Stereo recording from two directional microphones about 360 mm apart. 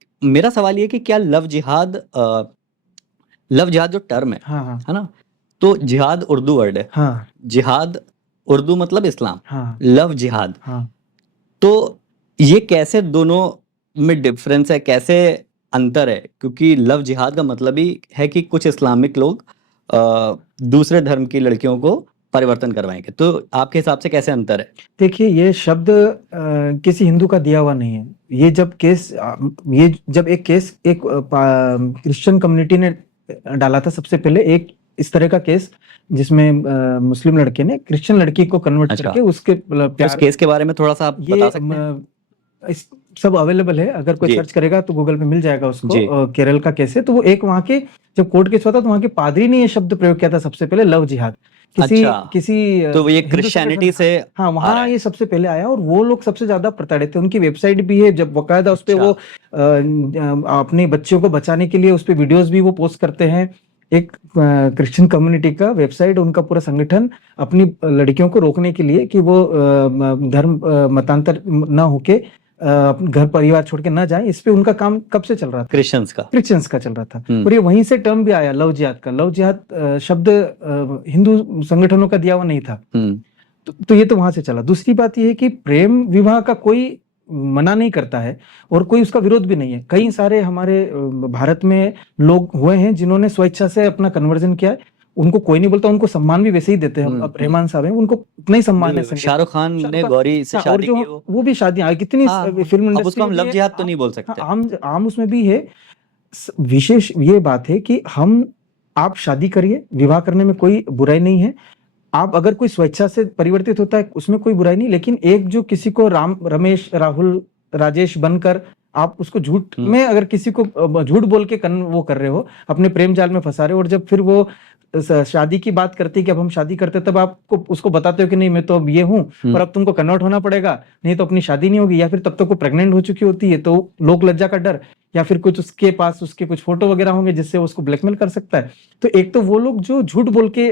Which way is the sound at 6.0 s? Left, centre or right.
Centre.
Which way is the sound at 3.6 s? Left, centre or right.
Centre.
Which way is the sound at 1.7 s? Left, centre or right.
Centre.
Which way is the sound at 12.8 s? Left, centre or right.
Centre.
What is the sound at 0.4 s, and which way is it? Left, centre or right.
Speech, centre.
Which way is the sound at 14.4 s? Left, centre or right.
Centre.